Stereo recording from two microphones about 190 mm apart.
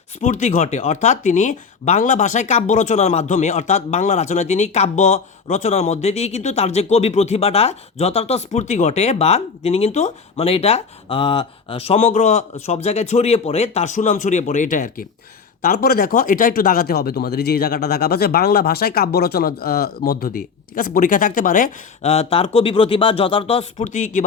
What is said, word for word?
স্ফূর্তি ঘটে, অর্থাৎ তিনি বাংলা ভাষায় কাব্য রচনার মাধ্যমে, অর্থাৎ বাংলা রচনায় তিনি কাব্য রচনার মধ্যে দিয়ে কিন্তু তার যে কবি প্রতিভাটা যথার্থ স্ফূর্তি ঘটে বা তিনি কিন্তু মানে এটা সমগ্র সব জায়গায় ছড়িয়ে পড়ে, তার সুনাম ছড়িয়ে পড়ে, এটাই আর কি। তারপরে দেখো এটা একটু দাগাতে হবে তোমাদের, যে এই জায়গাটা দাগাবা যে বাংলা ভাষায় কাব্য রচনার মধ্য দিয়ে, ঠিক আছে, পরীক্ষায় থাকতে পারে তার কবি প্রতিভা যথার্থ স্ফূর্তি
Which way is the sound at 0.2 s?
40° left (ahead or behind).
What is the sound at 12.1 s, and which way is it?
Speech, 35° left (ahead or behind).